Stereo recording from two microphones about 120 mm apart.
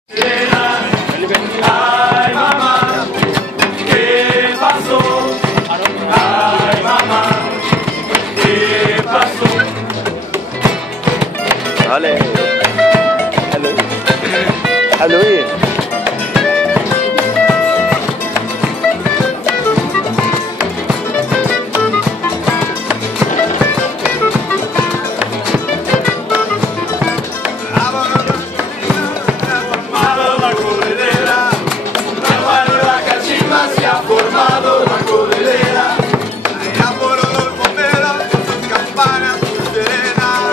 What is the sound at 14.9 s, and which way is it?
Music, 25° right (ahead or behind).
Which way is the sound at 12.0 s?
20° right (ahead or behind).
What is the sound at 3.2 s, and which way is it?
Music, 20° right (ahead or behind).